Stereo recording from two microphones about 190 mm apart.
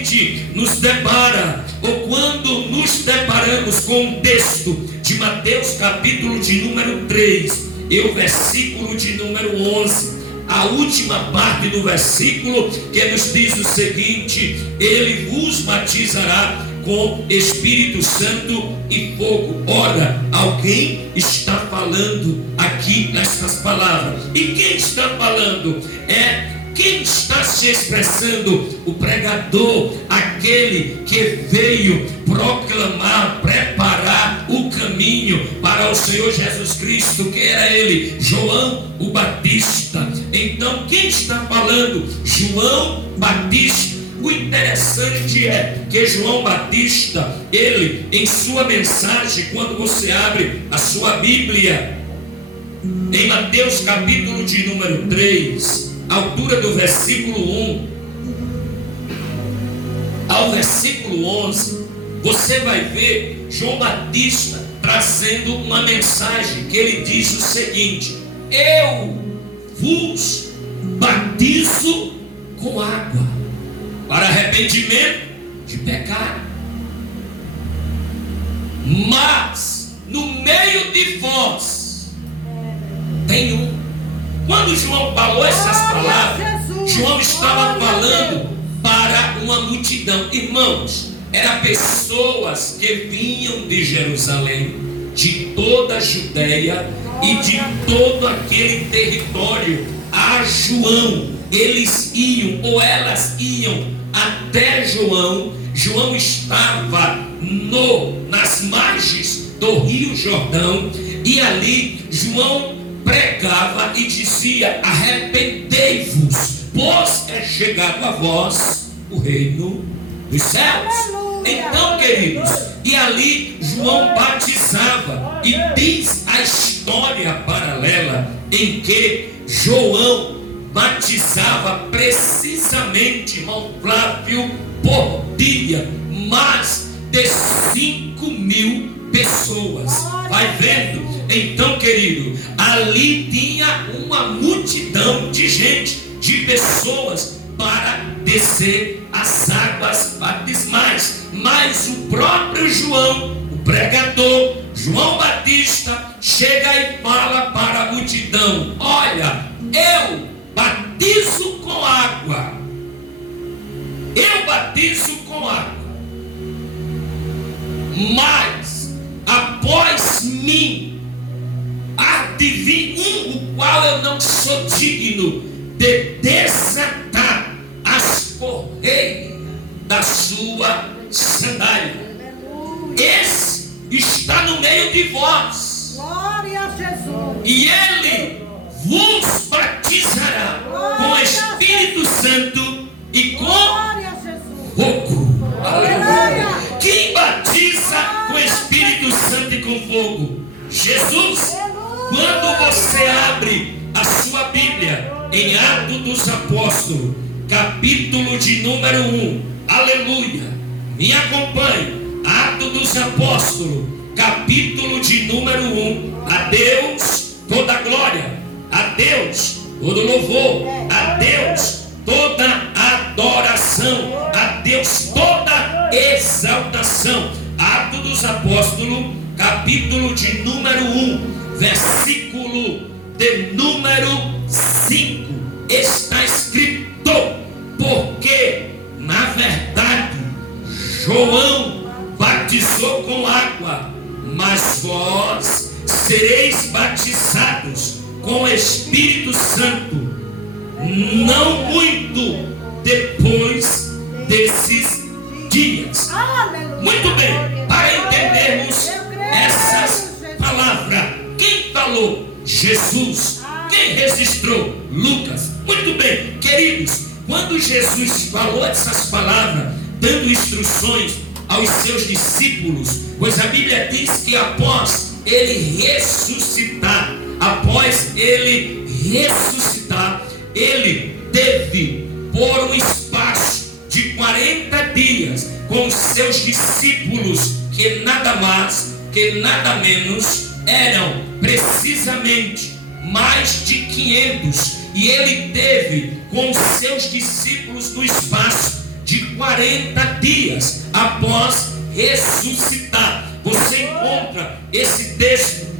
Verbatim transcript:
nos depara, ou quando nos deparamos com o texto de Mateus capítulo de número três e o versículo de número onze, a última parte do versículo que nos diz o seguinte: ele vos batizará com Espírito Santo e fogo. Ora, alguém está falando aqui nessas palavras. E quem está falando? É quem está se expressando? O pregador, aquele que veio proclamar, preparar o caminho para o Senhor Jesus Cristo, que era ele, João o Batista. Então quem está falando? João Batista. O interessante é que João Batista, ele em sua mensagem, quando você abre a sua Bíblia em Mateus capítulo de número três, altura do versículo um ao versículo onze, você vai ver João Batista trazendo uma mensagem que ele diz o seguinte: eu vos batizo com água para arrependimento de pecado, mas no meio de vós tem um. Quando João falou essas palavras, João estava falando para uma multidão. Irmãos, eram pessoas que vinham de Jerusalém, de toda a Judéia e de todo aquele território a João. Eles iam, ou elas iam até João. João estava no, nas margens do Rio Jordão, e ali João pregava e dizia: arrependei-vos, pois é chegado a vós o reino dos céus. Então, queridos, e ali João batizava, e diz a história paralela em que João batizava precisamente, irmão Flávio, por dia, mais de cinco mil pessoas. Vai vendo? Então, querido, ali tinha uma multidão de gente, de pessoas para descer as águas batismais. Mas o próprio João, o pregador, João Batista, chega e fala para a multidão: olha, eu batizo com água, Eu batizo com água, mas após mim há de vir um o qual eu não sou digno de desatar as correias da sua sandália. Esse está no meio de vós. Glória a Jesus. E ele vos batizará com o Espírito Santo e com fogo. Aleluia. Quem batiza com o Espírito Santo e com fogo? Jesus. Quando você abre a sua Bíblia em Atos dos Apóstolos, capítulo de número um, aleluia, me acompanhe. Atos dos Apóstolos, capítulo de número um. A Deus toda a glória, a Deus todo louvor, a Deus toda adoração, a Deus toda exaltação. Atos dos Apóstolos, capítulo de número um, versículo de número cinco, está escrito: porque na verdade João batizou com água, mas vós sereis batizados com o Espírito Santo não muito depois desses dias. Muito bem, para entendermos essas palavras, quem falou? Jesus. Quem registrou? Lucas. Muito bem, queridos, quando Jesus falou essas palavras, dando instruções aos seus discípulos, pois a Bíblia diz que após ele ressuscitar, após ele ressuscitar, ele teve por um espaço de quarenta dias com os seus discípulos, que nada mais, que nada menos eram precisamente mais de quinhentos, e ele teve com os seus discípulos no espaço de quarenta dias após ressuscitar. Você encontra esse texto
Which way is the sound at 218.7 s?
20° right (ahead or behind).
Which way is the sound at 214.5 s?
20° right (ahead or behind).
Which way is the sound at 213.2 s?
20° right (ahead or behind).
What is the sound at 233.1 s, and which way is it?
Music, 20° right (ahead or behind).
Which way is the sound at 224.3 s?
20° right (ahead or behind).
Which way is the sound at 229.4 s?
20° right (ahead or behind).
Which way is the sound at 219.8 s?
20° right (ahead or behind).